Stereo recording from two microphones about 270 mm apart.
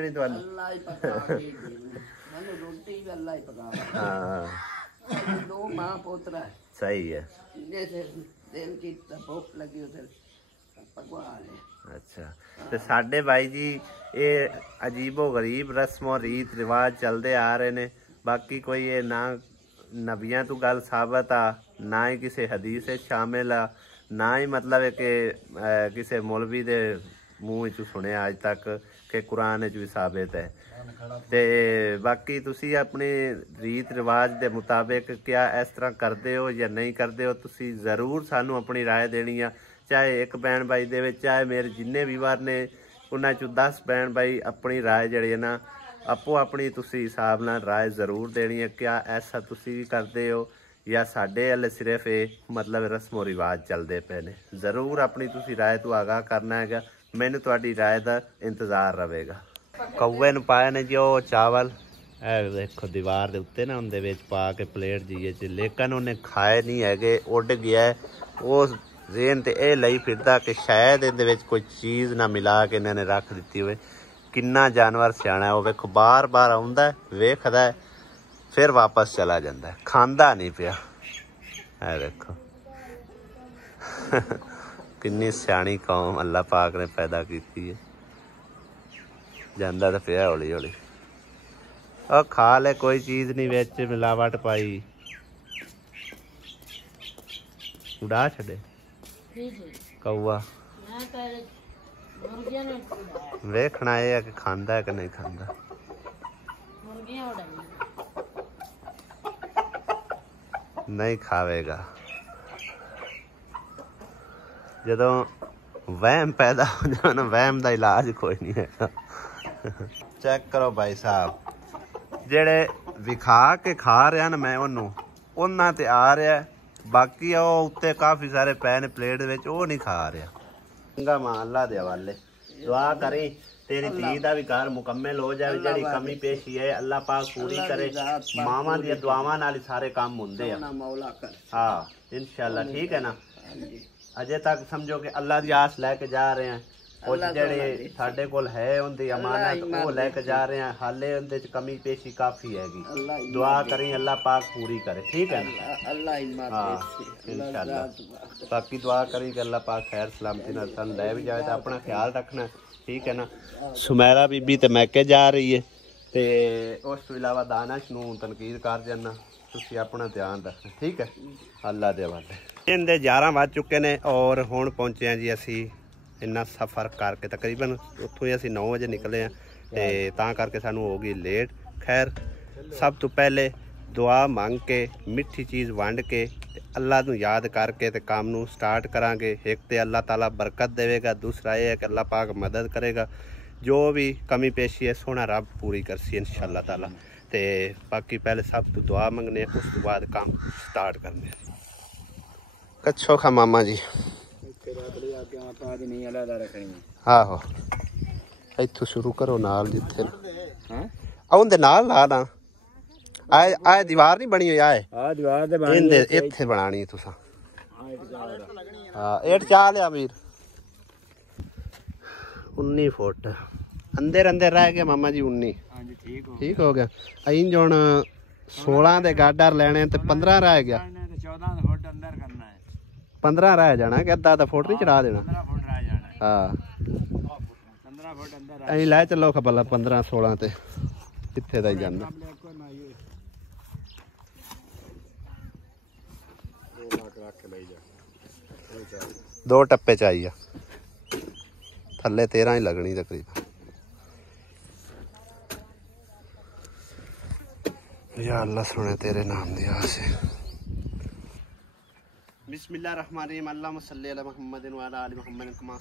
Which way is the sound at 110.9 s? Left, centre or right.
Centre.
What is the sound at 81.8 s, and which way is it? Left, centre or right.
Speech, centre.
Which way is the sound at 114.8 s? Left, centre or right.
Centre.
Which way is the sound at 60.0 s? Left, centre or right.
Centre.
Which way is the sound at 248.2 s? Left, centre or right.
Centre.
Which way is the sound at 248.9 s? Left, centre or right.
Left.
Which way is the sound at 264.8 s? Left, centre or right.
Centre.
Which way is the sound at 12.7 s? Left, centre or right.
Centre.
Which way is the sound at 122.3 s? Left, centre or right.
Centre.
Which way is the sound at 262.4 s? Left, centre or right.
Centre.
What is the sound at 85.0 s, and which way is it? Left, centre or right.
Speech, centre.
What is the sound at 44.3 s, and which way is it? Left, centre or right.
Speech, centre.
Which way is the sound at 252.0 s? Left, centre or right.
Centre.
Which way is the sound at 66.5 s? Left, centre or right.
Centre.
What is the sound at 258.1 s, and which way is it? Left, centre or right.
Speech, centre.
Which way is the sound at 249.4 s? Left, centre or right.
Centre.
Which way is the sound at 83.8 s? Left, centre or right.
Centre.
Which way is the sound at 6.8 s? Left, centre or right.
Centre.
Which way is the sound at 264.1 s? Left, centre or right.
Centre.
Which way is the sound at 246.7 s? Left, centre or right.
Left.